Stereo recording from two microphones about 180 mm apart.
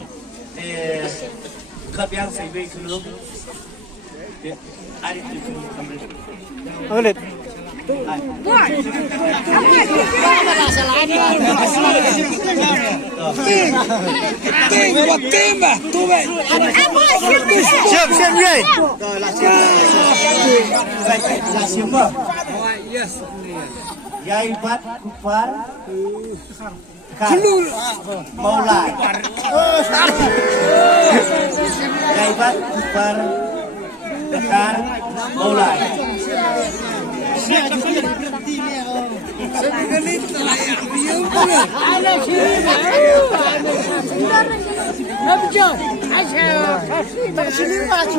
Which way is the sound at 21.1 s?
25° right (ahead or behind).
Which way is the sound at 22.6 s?
60° right (ahead or behind).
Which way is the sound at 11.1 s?
50° right (ahead or behind).